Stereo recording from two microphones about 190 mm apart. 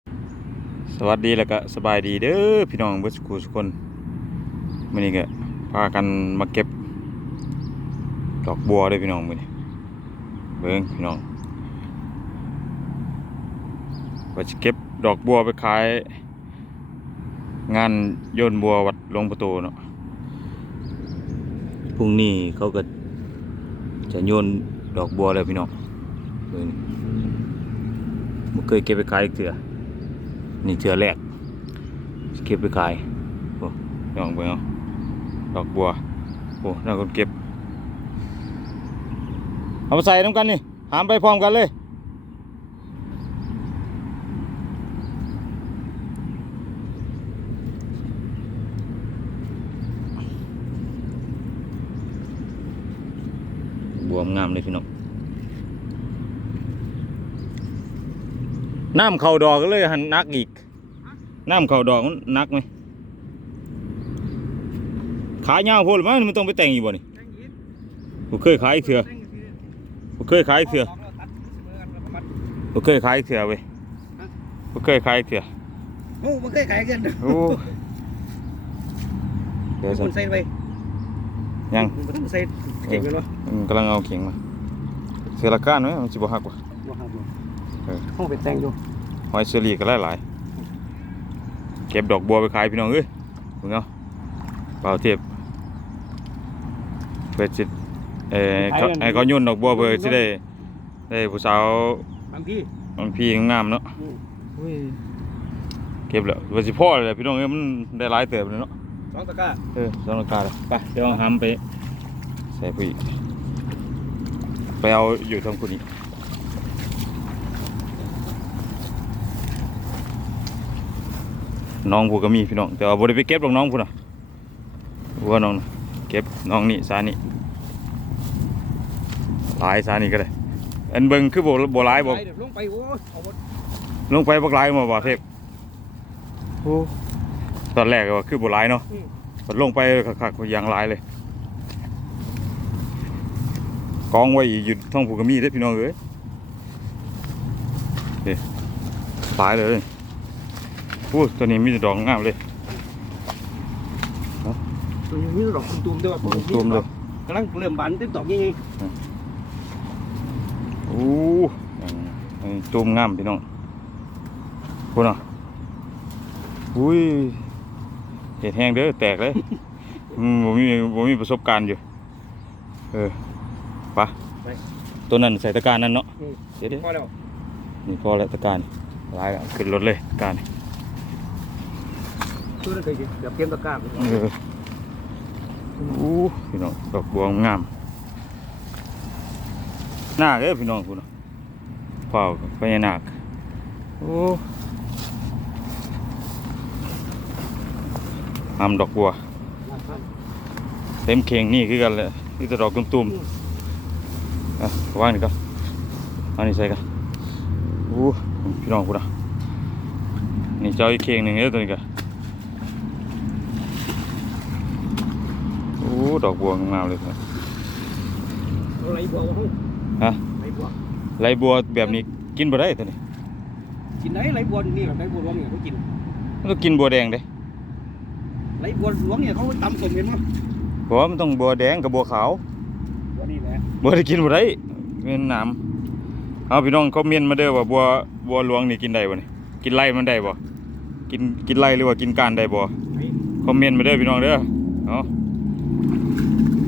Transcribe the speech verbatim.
สวัสดีแล้วก็สบายดีเด้อพี่น้องเบิดทุกคนมื้อนี้ก็พากันมาเก็บดอกบัวเด้อพี่น้องมื้อนี้เบิ่งพี่น้องว่าจะเก็บดอกบัวไปขายงานโยนบัววัดหลวงปู่โตเนาะพรุ่งนี้เขาก็จะโยนดอกบัวเลยพี่น้องเบิ่งบ่เคยเก็บไปขายเถื่อนี่เถื่อแรกเก็บไปขายโอ้ยองไปเอาดอกบัวโอ้น่าคนเก็บเอามาใส่น้ำกันนี่หามไปพร้อมกันเลยบัวงามเลยพี่น้องน้ำเข่าดอกก็เลยหันนักอีกน้ำเข่าดอกมันนักไหมขายยาวโพดหรือมั้งมันต้องไปแต่งอีกบ่นี่ผมเคยขายเถื่อผมเคยขายเถื่อผมเคยขายเถื่อเว้ยผมเคยขายเถื่อโอ้ผมเคยขายกันโอ้เดี๋ยวใส่ไปยังใส่เข่งกันวะกำลังเอาเข่งมาเสือละก้านไหมมันจะบ่หักวะห้องเป็นแตงอยู่หอยเชอรี่ก็หลายๆเก็บดอกบัวไปขายพี่น้องเอ้ยมึงเอาเปล่าเทียบเพื่อจิตเอ่อไอ้เขาโยนดอกบัวเพื่อจะได้ได้ผู้สาวบางพี่บางพี่งามเนาะเก็บแล้ววันสิพ่อเลยพี่น้องเอ้ยมันได้หลายเติบเลยเนาะสองตะกร้าเออสองตะกร้าเลยไปเดี๋ยวหามไปใส่ผู้หญิงไปเอาอยู่ทางคนนี้น้องผู้ก็มีพี่น้องแต่ว่าบ่ได้ไปเก็บหรอกน้องผู้น่ะว่าน้องเก็บน้องนี่สานี่หลายสานี่ก็ได้อันเบิ่งคือบ่บ่หลายบ่ลงไปโอ้เอาหมดลงไปบักหลายมาบ่เทพโอ้ตอนแรกก็ว่าคือบ่หลายเนาะพอลงไปคักๆอย่างหลายเลยกองไว้อยู่ท้องผู้ก็มีเด้พี่น้องเอ้ยเด้หลายเลยโอ้ตัวนี้มีแต่ดอกงามเลยตัวนี้มีแต่ดอกตุ่มๆด้วยตุ่มเลยกำลังเริ่มบานเต็มดอกยังไงโอ้ตุ่มงามพี่น้องพูดเนาะอุ้ยเห็ดแห้งเด้อแตกเลยผมมีผมมีประสบการณ์อยู่เออปะตัวนั้นใส่ตะการนั่นเนาะเดี๋ยวพอแล้วนี่พอแล้วตะการลายขึ้นรถเลยตะการตัวนั้นเคยกินเดี๋ยวเตรียมตะกร้าเออโอ้พี่น้องดอกบัวงามหน้าเด้อพี่น้องคุณเปล่าพญานาคโอ้ทำดอกบัวเต็มเข่งนี่คือกันเลยนี่แต่ดอกตุ่มๆอ่ะว่างนี่ก็อันนี้ใส่กันโอ้พี่น้องคุณนี่เจ้าอีกเข่งหนึ่งเด้อตัวนี้กันโอ้ดอกบัวงามเลยครับไรบัวฮะไรบัวไรบัวแบบนี้กินบ่ได้ตัวนี้กินได้ไรบัวนี่ไรบัวหลวงเนี่ยเขากินมันต้องกินบัวแดงเด้ไรบัวหลวงเนี่ยเขาตำสมเห็นมั้ยเพราะมันต้องบัวแดงกับบัวขาวบัวนี่แหละบัวที่กินบ่ได้เป็นน้ำเอาพี่น้องเขาเมียนมาเด้อว่าบัวบัวหลวงนี่กินได้บ่นี่กินไรมันได้บ่กินกินไรหรือว่ากินก้านได้บ่เขาเมียนมาเด้อพี่น้องเด้อเนาะ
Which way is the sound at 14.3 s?
10° right (ahead or behind).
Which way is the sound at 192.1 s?
5° right (ahead or behind).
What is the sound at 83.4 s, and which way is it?
Speech, 25° right (ahead or behind).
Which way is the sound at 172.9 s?
5° right (ahead or behind).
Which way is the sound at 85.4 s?
20° right (ahead or behind).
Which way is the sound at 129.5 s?
15° right (ahead or behind).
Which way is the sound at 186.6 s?
5° right (ahead or behind).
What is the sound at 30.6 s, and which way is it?
Speech, 25° right (ahead or behind).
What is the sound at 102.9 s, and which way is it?
Speech, 10° right (ahead or behind).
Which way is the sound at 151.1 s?
5° right (ahead or behind).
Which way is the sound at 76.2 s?
75° right (ahead or behind).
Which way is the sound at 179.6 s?
10° right (ahead or behind).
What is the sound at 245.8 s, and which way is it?
Vehicle, 10° right (ahead or behind).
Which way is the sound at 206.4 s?
5° right (ahead or behind).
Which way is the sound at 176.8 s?
65° right (ahead or behind).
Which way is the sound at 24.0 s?
30° right (ahead or behind).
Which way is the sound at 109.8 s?
35° right (ahead or behind).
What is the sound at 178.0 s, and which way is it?
Speech, 30° right (ahead or behind).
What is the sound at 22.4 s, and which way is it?
Speech, 30° right (ahead or behind).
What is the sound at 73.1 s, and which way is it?
Speech, 20° right (ahead or behind).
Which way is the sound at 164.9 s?
10° right (ahead or behind).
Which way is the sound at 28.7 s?
25° right (ahead or behind).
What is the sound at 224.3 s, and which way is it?
Speech, 40° right (ahead or behind).